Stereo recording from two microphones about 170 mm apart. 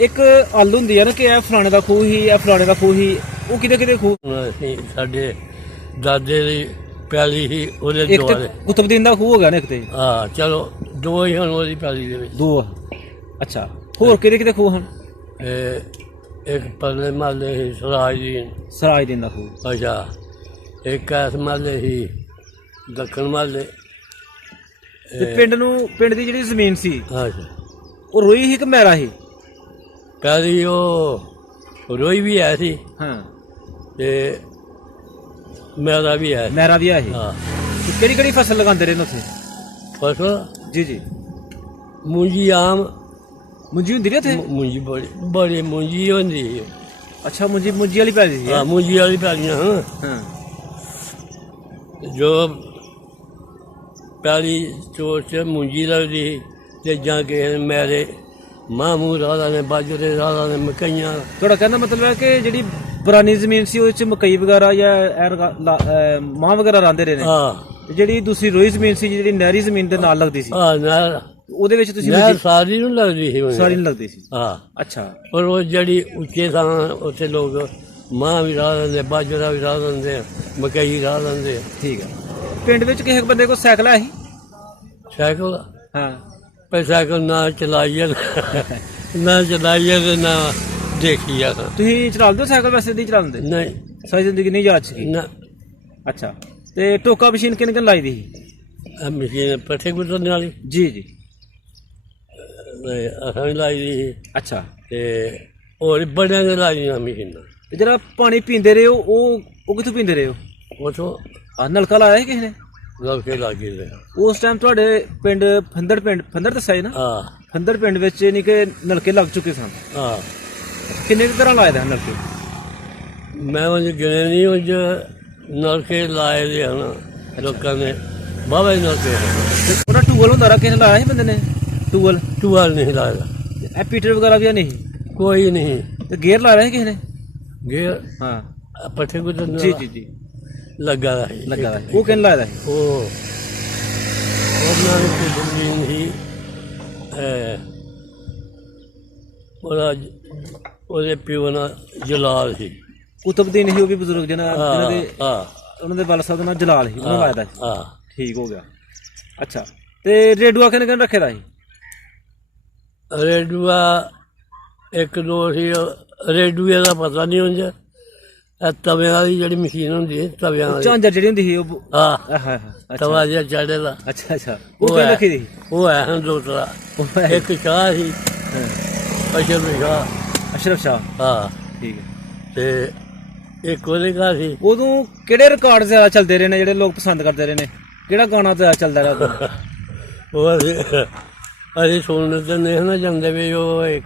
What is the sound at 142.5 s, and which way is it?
Speech, 55° right (ahead or behind).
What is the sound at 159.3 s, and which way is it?
Speech, 70° left (ahead or behind).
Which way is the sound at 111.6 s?
65° left (ahead or behind).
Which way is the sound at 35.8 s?
10° left (ahead or behind).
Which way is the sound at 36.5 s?
65° left (ahead or behind).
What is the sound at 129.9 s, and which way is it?
Speech, 65° left (ahead or behind).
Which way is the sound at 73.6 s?
65° left (ahead or behind).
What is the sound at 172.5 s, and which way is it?
A man's voice, 65° left (ahead or behind).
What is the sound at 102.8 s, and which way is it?
A man's voice, 15° left (ahead or behind).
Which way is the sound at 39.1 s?
55° right (ahead or behind).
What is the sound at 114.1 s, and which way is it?
Speech, 65° left (ahead or behind).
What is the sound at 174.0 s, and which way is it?
A man's voice, 65° left (ahead or behind).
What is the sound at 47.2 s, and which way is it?
A man's voice, 65° left (ahead or behind).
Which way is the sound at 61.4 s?
65° left (ahead or behind).